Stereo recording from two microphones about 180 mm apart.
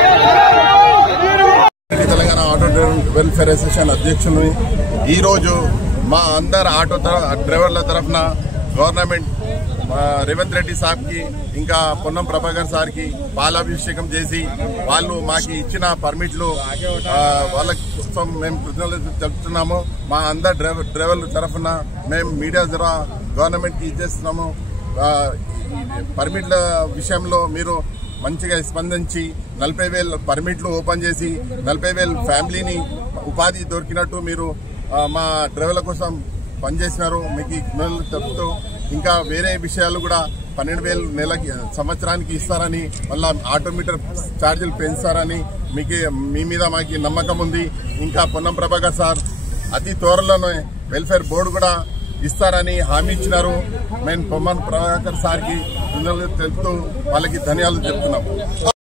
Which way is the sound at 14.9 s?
10° right (ahead or behind).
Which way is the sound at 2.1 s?
35° right (ahead or behind).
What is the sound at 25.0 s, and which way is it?
Speech, 15° right (ahead or behind).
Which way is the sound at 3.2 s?
35° right (ahead or behind).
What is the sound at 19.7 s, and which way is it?
Speech, 15° right (ahead or behind).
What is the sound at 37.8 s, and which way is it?
Speech, 10° right (ahead or behind).